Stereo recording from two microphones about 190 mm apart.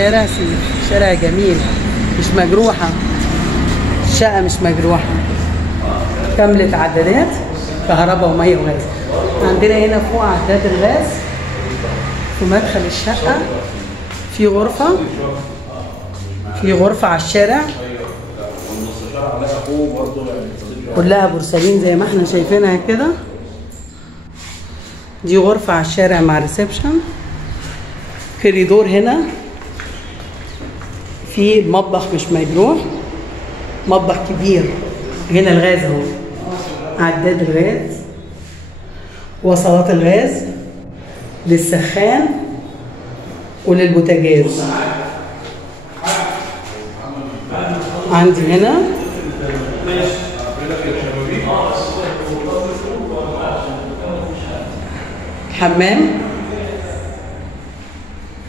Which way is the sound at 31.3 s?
10° left (ahead or behind).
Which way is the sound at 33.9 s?
Centre (ahead or behind).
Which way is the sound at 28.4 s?
Centre (ahead or behind).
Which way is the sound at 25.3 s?
Centre (ahead or behind).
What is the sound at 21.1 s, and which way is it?
Speech, 10° left (ahead or behind).